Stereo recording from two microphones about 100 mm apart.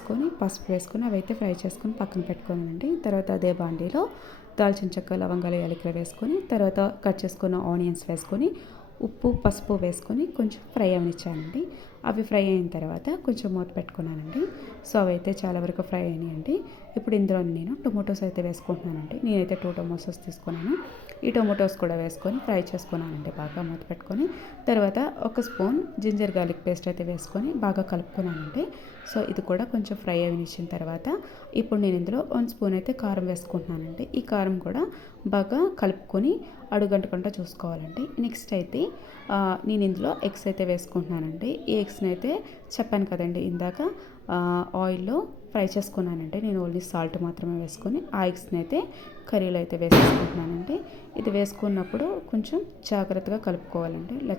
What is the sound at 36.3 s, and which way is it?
A woman's voice, 35° left (ahead or behind).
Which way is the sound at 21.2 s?
30° left (ahead or behind).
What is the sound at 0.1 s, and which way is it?
A woman's voice, 55° left (ahead or behind).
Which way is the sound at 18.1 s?
40° left (ahead or behind).